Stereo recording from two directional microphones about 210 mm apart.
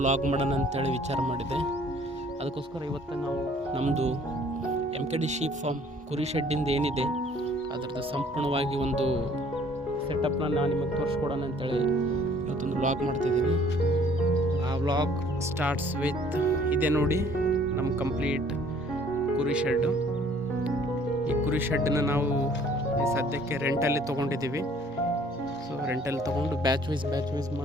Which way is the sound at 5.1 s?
30° right (ahead or behind).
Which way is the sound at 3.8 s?
30° right (ahead or behind).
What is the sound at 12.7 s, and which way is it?
Speech, 35° right (ahead or behind).